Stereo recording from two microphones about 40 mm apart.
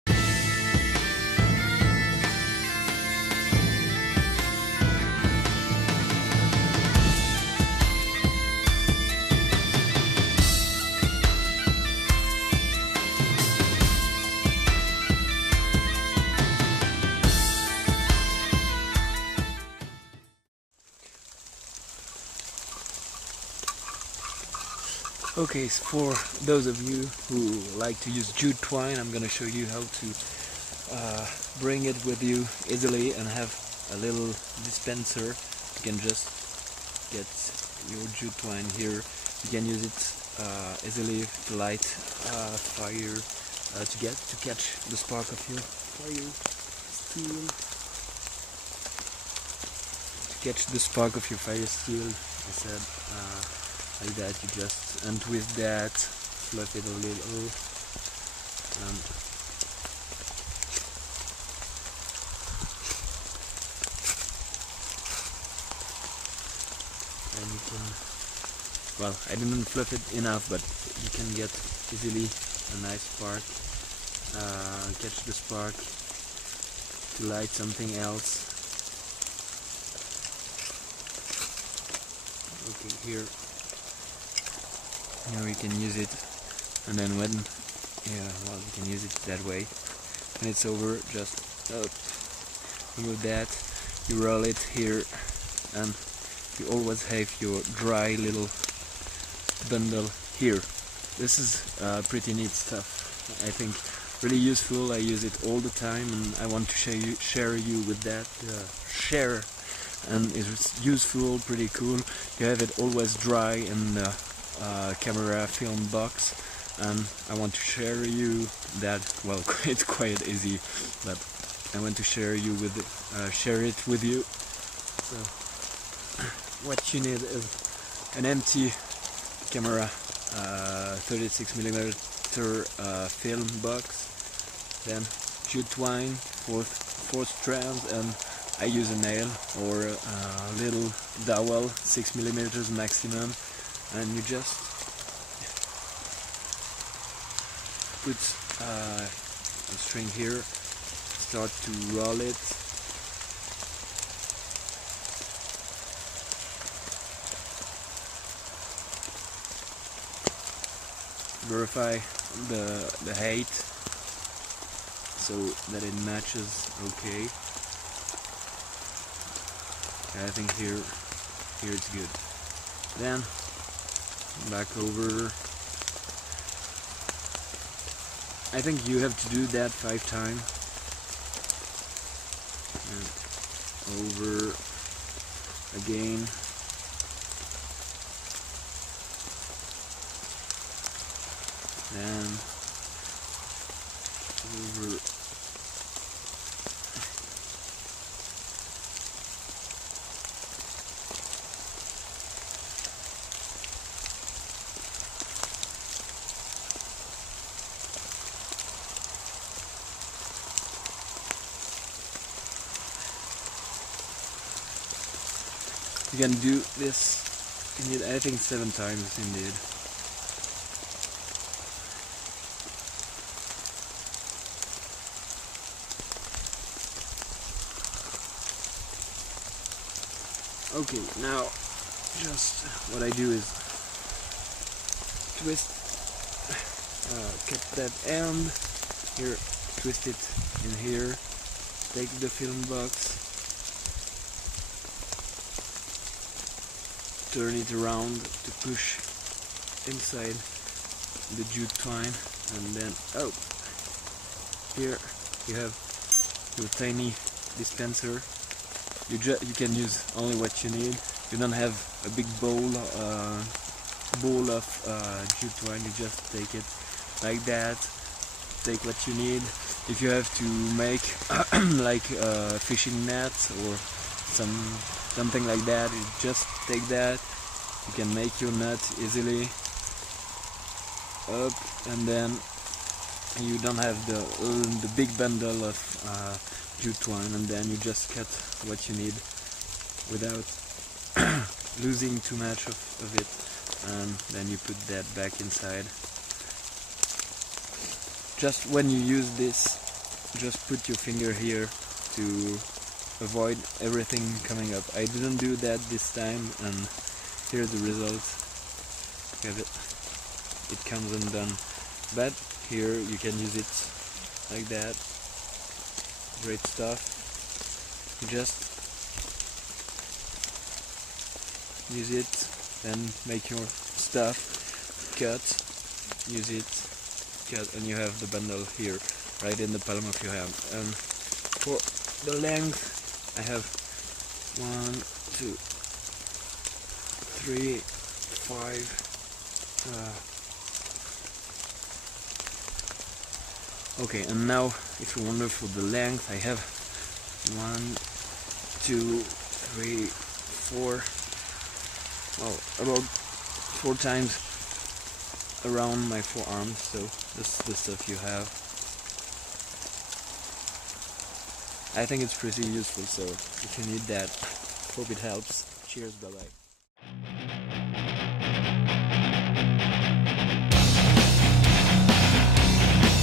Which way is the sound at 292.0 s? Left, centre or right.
Centre.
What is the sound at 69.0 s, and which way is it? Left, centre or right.
Speech, centre.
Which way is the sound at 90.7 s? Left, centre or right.
Centre.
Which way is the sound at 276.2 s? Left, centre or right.
Left.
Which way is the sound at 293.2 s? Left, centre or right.
Left.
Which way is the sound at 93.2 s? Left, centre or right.
Centre.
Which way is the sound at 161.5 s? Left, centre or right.
Centre.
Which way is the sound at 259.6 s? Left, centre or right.
Centre.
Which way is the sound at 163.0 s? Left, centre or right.
Centre.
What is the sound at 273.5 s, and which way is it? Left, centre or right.
Speech, centre.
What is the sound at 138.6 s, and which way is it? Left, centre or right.
Speech, centre.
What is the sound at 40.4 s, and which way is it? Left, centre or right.
Speech, centre.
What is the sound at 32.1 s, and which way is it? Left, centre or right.
Speech, centre.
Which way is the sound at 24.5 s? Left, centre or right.
Centre.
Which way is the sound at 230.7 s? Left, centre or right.
Centre.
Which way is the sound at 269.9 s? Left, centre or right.
Centre.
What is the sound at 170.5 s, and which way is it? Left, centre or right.
Speech, centre.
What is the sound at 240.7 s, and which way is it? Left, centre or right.
Speech, centre.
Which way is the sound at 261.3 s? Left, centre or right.
Centre.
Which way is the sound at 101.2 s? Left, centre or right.
Left.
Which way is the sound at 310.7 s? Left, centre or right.
Centre.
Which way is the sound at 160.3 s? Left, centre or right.
Left.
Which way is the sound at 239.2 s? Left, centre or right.
Centre.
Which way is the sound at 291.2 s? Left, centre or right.
Centre.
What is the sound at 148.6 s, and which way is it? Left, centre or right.
Speech, centre.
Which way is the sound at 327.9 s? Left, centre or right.
Centre.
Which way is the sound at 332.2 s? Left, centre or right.
Centre.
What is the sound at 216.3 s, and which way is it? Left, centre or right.
Speech, centre.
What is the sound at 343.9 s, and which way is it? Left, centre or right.
Speech, centre.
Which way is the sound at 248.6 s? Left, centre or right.
Left.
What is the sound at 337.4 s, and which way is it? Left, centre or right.
Speech, centre.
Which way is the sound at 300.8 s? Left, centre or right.
Centre.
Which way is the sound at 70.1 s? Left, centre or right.
Centre.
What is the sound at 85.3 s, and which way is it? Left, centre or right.
Speech, centre.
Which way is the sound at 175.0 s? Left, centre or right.
Centre.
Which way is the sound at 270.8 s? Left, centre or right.
Centre.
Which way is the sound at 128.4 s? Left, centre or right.
Left.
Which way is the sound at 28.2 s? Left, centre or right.
Centre.